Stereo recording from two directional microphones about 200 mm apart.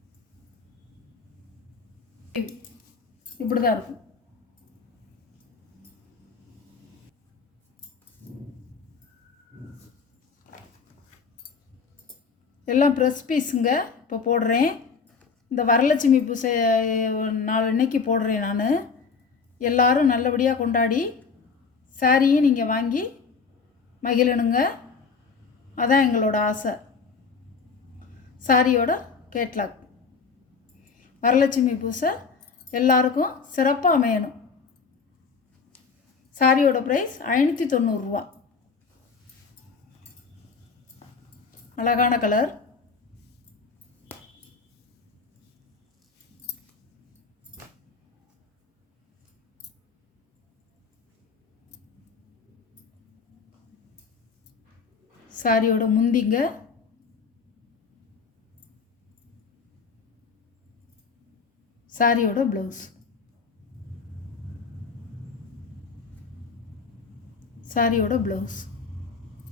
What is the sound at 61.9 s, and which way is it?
A woman's voice, 45° left (ahead or behind).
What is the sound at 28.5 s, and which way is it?
A woman's voice, 40° left (ahead or behind).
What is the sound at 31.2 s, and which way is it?
Speech, 40° left (ahead or behind).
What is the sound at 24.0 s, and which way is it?
A woman's voice, 45° left (ahead or behind).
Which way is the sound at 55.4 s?
45° left (ahead or behind).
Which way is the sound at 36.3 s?
45° left (ahead or behind).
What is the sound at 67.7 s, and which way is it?
A woman's voice, 45° left (ahead or behind).